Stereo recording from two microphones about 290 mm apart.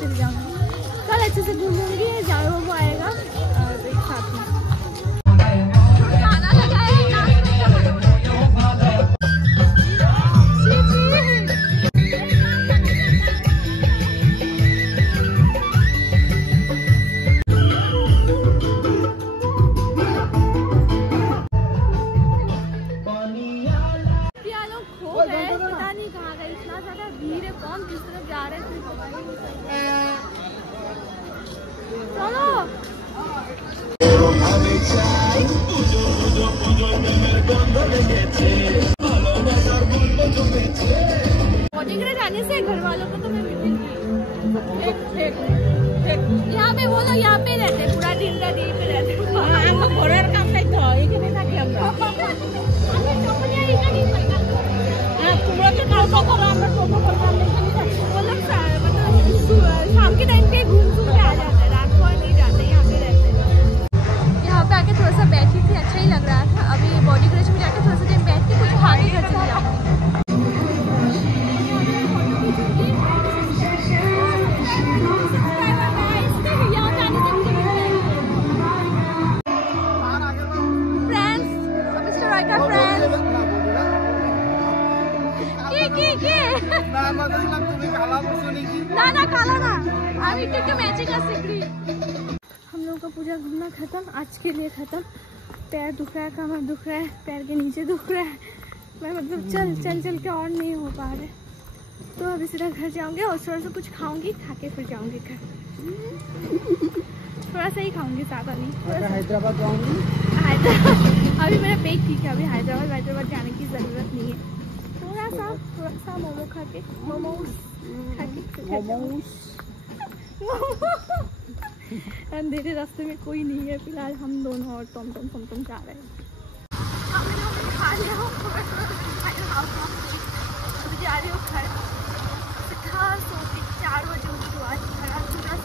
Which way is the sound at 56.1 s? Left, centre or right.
Centre.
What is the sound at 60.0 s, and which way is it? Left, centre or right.
Music, centre.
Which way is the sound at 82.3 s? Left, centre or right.
Centre.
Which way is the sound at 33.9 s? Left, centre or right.
Centre.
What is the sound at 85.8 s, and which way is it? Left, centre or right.
Music, centre.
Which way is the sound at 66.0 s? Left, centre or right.
Centre.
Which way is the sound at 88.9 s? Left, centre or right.
Centre.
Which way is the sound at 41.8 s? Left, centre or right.
Centre.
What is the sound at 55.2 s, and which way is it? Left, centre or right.
Music, right.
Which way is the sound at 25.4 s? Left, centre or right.
Centre.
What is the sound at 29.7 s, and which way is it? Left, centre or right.
Speech, right.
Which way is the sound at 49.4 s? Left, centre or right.
Right.